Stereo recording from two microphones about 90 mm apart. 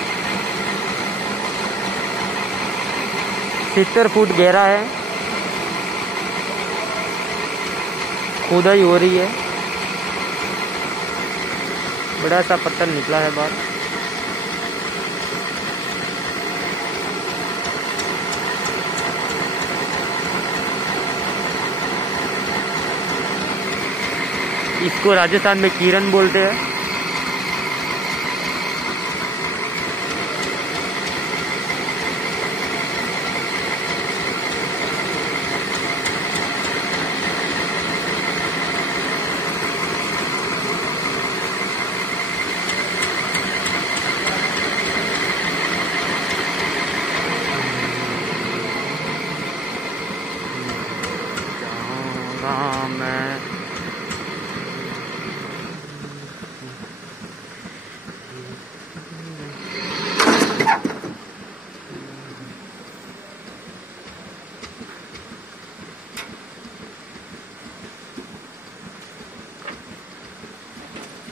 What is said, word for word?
सत्तर फुट गहरा है, खुदाई हो रही है, बड़ा सा पत्थर निकला है बाहर। इसको राजस्थान में किरण बोलते हैं।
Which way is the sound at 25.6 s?
25° right (ahead or behind).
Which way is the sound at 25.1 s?
15° right (ahead or behind).